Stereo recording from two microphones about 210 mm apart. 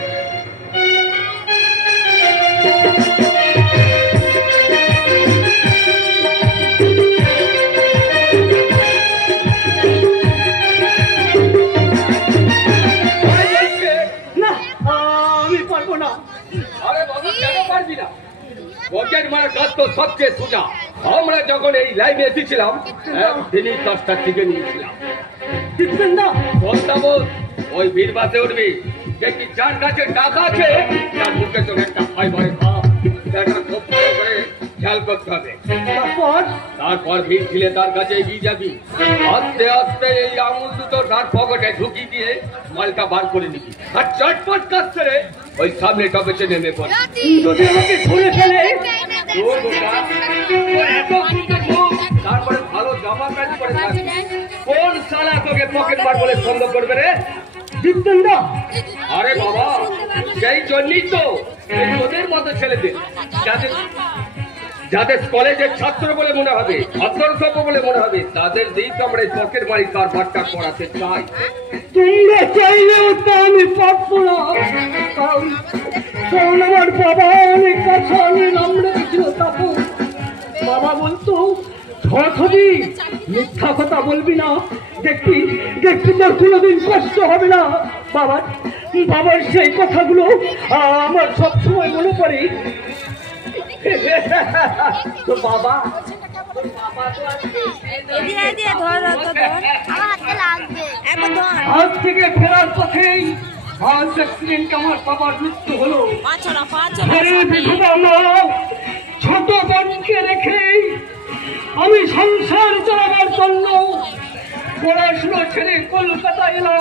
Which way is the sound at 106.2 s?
30° right (ahead or behind).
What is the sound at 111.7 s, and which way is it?
A man's voice, 35° right (ahead or behind).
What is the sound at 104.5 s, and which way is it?
A man's voice, 40° right (ahead or behind).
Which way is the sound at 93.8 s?
10° right (ahead or behind).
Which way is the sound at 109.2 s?
35° right (ahead or behind).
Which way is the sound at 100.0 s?
5° right (ahead or behind).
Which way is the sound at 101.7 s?
30° right (ahead or behind).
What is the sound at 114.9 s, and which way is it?
A man's voice, 35° right (ahead or behind).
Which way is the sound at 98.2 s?
5° left (ahead or behind).